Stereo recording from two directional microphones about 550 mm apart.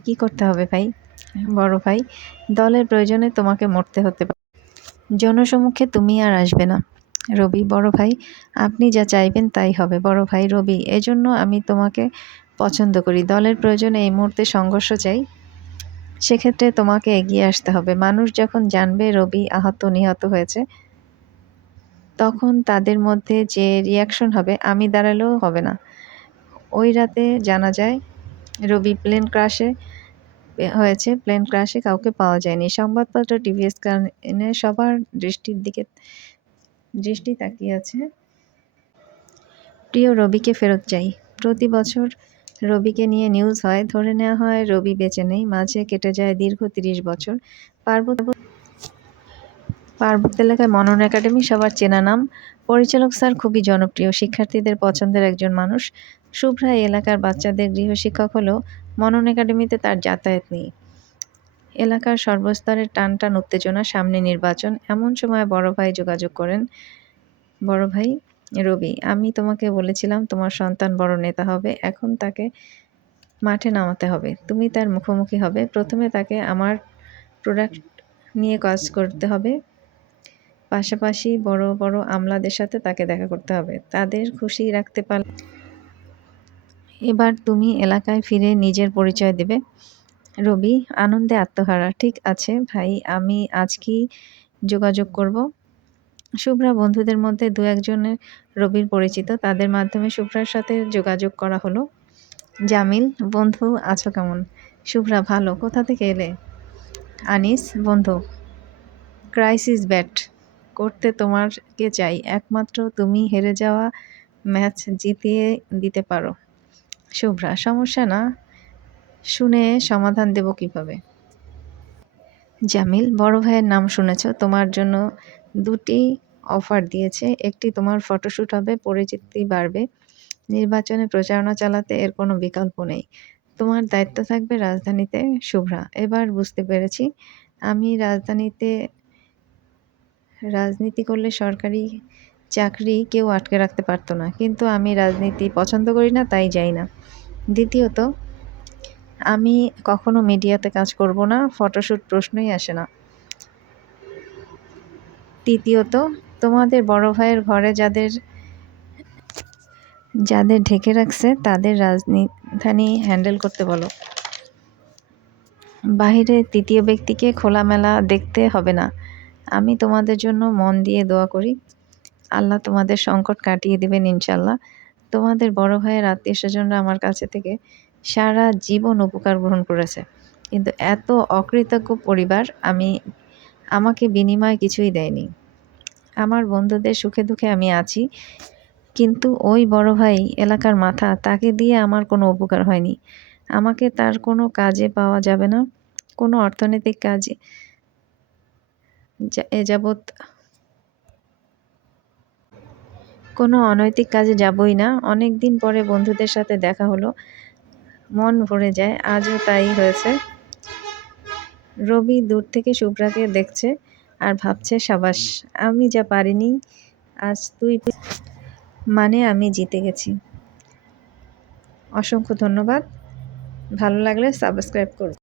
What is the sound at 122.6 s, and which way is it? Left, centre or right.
Speech, centre.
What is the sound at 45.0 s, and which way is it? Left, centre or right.
A woman's voice, centre.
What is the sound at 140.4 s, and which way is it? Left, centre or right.
Speech, centre.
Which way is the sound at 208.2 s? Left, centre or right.
Centre.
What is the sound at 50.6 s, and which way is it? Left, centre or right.
A woman's voice, centre.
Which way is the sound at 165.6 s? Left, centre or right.
Centre.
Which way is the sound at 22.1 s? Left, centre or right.
Centre.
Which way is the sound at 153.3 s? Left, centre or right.
Centre.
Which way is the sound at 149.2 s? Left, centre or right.
Centre.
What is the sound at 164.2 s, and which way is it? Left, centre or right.
Coin, left.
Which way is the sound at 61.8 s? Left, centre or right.
Centre.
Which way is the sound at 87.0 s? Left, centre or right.
Centre.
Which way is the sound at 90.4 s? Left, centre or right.
Centre.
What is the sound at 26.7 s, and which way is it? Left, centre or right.
Speech, centre.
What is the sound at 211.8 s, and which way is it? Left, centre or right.
Speech, centre.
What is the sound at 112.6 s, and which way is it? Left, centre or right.
Speech, centre.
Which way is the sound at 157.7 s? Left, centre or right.
Centre.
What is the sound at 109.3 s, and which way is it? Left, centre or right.
Speech, centre.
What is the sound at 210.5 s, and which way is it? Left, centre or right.
Vehicle, centre.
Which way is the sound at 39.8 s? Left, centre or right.
Centre.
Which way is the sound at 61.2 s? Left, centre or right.
Centre.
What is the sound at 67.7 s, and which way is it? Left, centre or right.
Speech, centre.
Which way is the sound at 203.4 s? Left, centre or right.
Centre.